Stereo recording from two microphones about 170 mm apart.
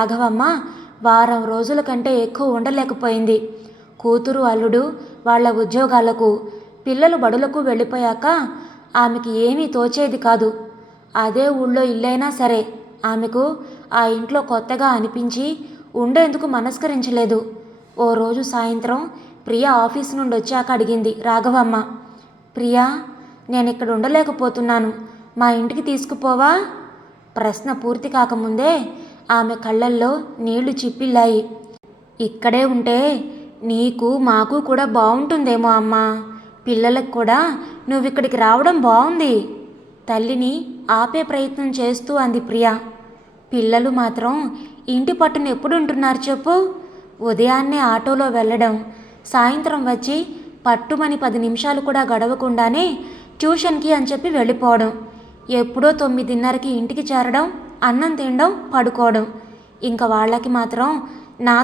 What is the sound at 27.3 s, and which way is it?
A woman's voice, 10° left (ahead or behind).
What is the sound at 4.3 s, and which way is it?
Speech, 25° right (ahead or behind).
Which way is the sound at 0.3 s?
10° left (ahead or behind).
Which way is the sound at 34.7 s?
5° left (ahead or behind).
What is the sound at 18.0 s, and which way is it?
Speech, 25° right (ahead or behind).